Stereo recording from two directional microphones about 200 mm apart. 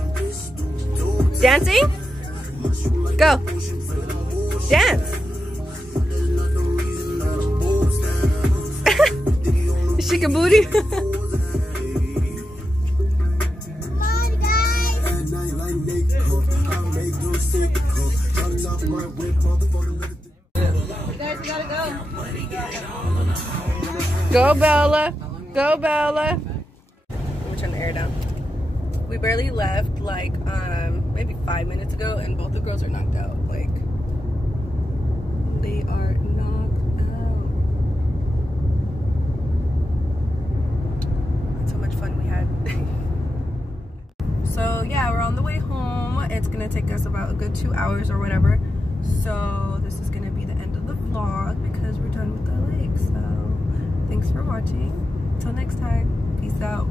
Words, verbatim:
Dancing? Go. Dance. Shake a booty. Go Bella. Go Bella. Let me turn the air down. We barely left like um maybe five minutes ago and both the girls are knocked out. Like they are knocked out. That's how much fun we had. So yeah, we're on the way home. It's gonna take us about a good two hours or whatever. So this is gonna be the end of the vlog because we're done with the lake. So thanks for watching. Till next time. Peace out.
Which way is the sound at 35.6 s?
50° left (ahead or behind).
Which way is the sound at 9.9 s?
Centre (ahead or behind).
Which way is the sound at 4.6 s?
Centre (ahead or behind).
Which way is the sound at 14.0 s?
50° left (ahead or behind).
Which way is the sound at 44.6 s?
10° left (ahead or behind).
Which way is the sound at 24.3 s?
5° right (ahead or behind).